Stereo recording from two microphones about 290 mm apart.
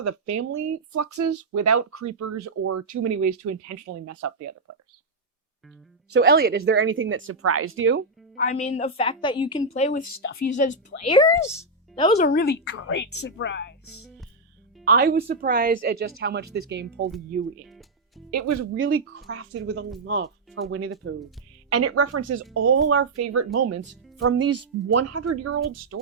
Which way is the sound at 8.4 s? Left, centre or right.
Left.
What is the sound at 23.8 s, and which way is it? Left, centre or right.
Speech, right.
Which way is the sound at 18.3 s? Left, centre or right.
Right.